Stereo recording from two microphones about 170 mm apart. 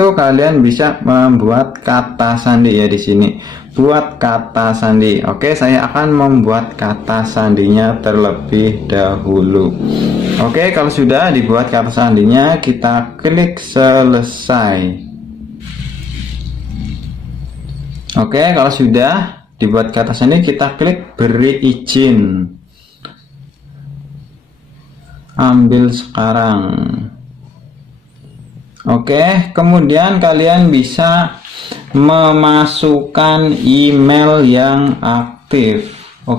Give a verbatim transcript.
kalian bisa membuat kata sandi ya di sini. Buat kata sandi. Oke, saya akan membuat kata sandinya terlebih dahulu. Oke, kalau sudah dibuat kata sandinya, kita klik selesai. Oke, kalau sudah dibuat kata sandi, kita klik beri izin. Ambil sekarang. Oke, kemudian kalian bisa memasukkan email yang aktif.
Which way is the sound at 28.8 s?
30° right (ahead or behind).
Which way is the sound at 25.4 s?
25° right (ahead or behind).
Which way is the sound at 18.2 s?
25° right (ahead or behind).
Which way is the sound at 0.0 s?
20° right (ahead or behind).